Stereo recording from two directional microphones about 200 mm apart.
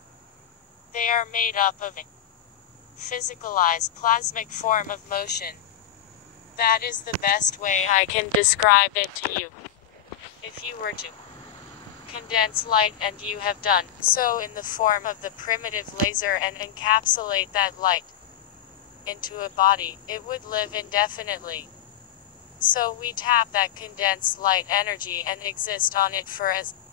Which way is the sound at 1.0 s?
45° left (ahead or behind).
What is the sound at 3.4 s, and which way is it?
Speech, 45° left (ahead or behind).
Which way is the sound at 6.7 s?
50° left (ahead or behind).